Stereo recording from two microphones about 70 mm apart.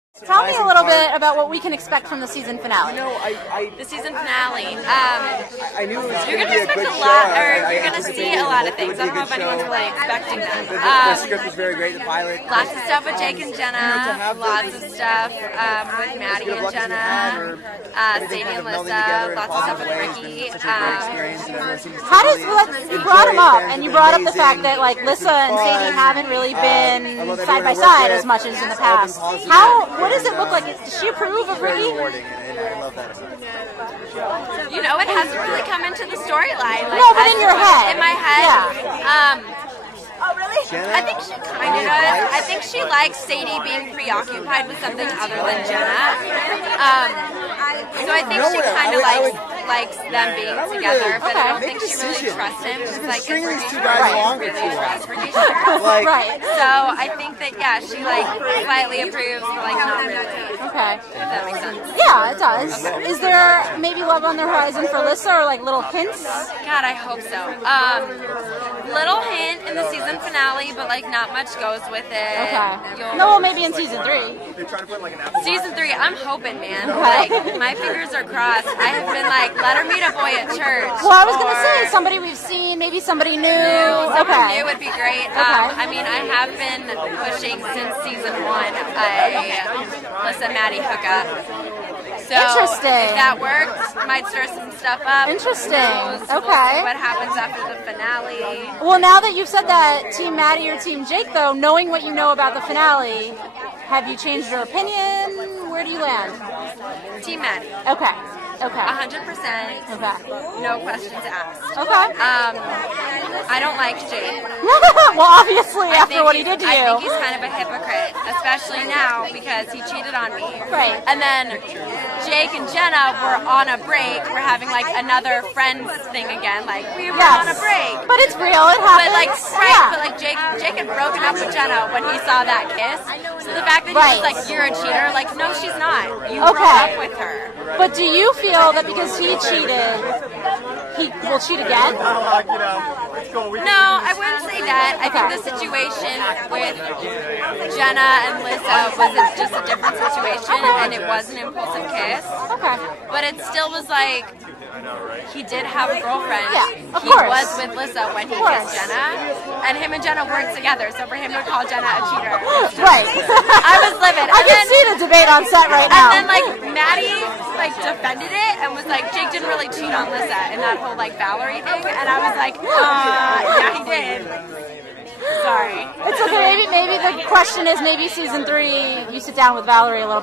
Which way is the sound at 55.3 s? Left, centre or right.
Right.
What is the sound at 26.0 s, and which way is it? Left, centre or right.
A woman's voice, right.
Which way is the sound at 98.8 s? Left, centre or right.
Right.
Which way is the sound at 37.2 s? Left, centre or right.
Right.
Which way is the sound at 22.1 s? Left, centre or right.
Right.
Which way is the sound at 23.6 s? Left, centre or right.
Right.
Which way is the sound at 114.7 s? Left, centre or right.
Right.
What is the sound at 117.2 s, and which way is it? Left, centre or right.
A woman's voice, centre.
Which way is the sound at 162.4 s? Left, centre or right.
Right.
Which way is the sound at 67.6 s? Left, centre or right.
Centre.